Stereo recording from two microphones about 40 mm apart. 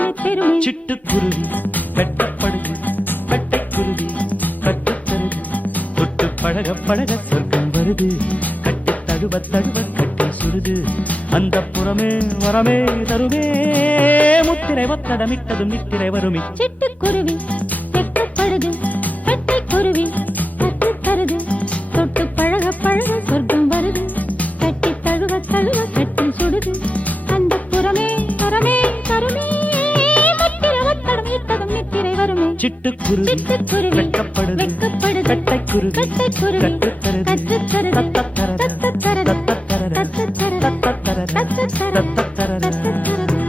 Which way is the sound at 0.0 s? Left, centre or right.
Left.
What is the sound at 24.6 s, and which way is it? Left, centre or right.
Music, left.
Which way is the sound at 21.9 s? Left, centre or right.
Left.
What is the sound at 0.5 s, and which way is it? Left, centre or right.
Music, left.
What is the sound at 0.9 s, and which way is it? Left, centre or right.
Music, left.